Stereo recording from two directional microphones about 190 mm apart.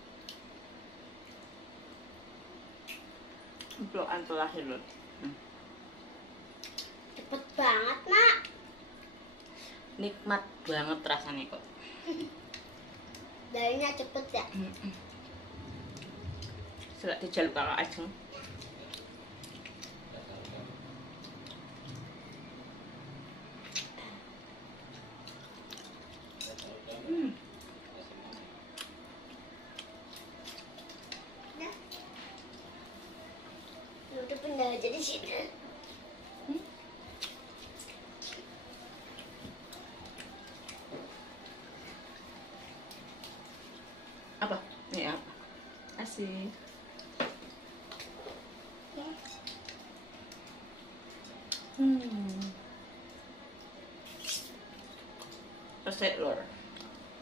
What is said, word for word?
Pelan tuh lahir loh. Hmm. Cepet banget nak. Nikmat banget rasanya kok. Darinya cepet ya. Hmm. Sudah dijaluk kalau ajeng. Hmm. Udah pindah aja di sini. Hmm? Apa? Ini apa? Asik. Ya. Hmm. Resep lor.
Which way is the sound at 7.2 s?
35° left (ahead or behind).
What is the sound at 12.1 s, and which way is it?
A child's voice, 40° left (ahead or behind).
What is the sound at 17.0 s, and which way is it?
A woman's voice, 5° right (ahead or behind).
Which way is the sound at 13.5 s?
35° left (ahead or behind).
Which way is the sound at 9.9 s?
5° right (ahead or behind).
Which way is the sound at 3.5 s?
10° right (ahead or behind).